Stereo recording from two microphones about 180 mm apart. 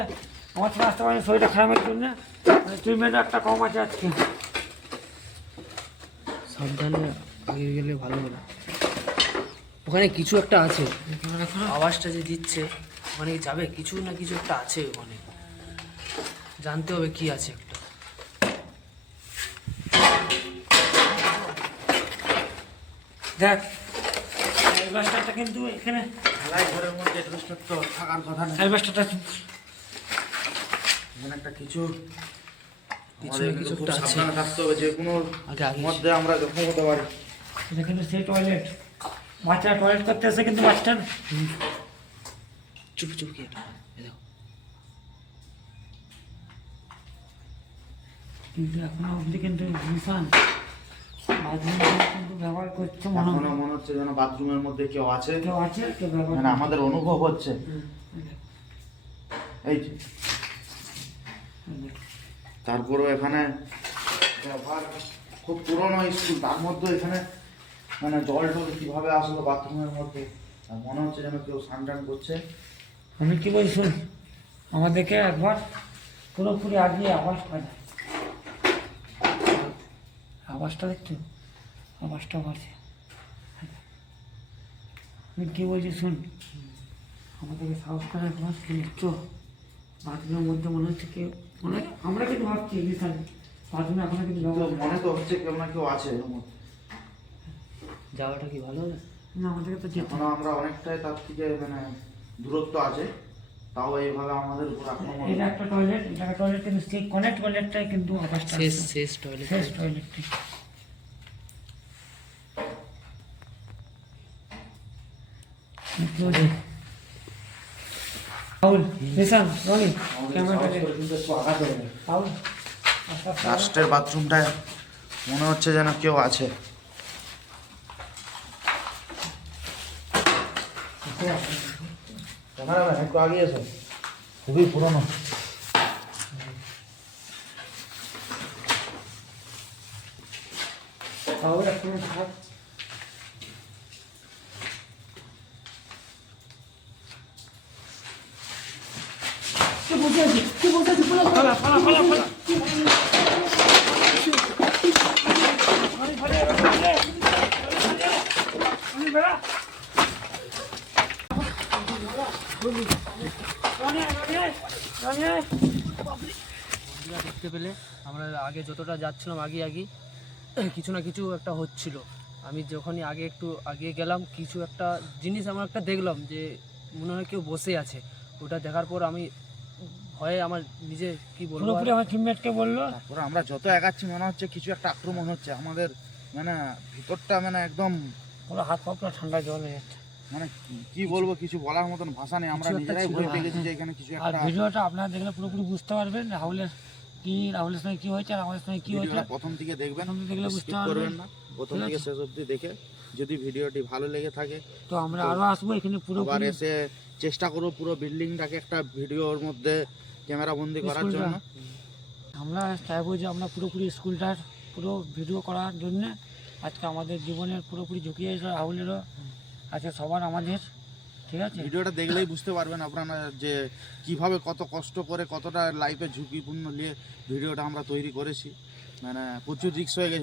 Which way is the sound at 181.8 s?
30° right (ahead or behind).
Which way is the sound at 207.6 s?
25° right (ahead or behind).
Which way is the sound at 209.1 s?
25° right (ahead or behind).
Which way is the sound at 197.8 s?
Centre (ahead or behind).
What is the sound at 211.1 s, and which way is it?
Speech, 10° right (ahead or behind).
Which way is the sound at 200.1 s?
5° right (ahead or behind).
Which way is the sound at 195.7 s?
30° right (ahead or behind).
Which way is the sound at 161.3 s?
5° right (ahead or behind).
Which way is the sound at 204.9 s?
5° right (ahead or behind).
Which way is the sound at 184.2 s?
50° right (ahead or behind).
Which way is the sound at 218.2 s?
Centre (ahead or behind).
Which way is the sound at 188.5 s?
20° right (ahead or behind).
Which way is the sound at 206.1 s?
25° right (ahead or behind).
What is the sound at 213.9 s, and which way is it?
Cricket, 5° right (ahead or behind).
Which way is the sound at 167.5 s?
10° right (ahead or behind).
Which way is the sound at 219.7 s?
15° right (ahead or behind).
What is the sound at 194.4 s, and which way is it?
Speech, 25° right (ahead or behind).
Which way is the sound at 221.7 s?
25° right (ahead or behind).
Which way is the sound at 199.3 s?
30° right (ahead or behind).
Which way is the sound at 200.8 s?
25° right (ahead or behind).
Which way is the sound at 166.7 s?
40° right (ahead or behind).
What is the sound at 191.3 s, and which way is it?
A man's voice, 50° right (ahead or behind).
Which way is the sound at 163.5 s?
5° right (ahead or behind).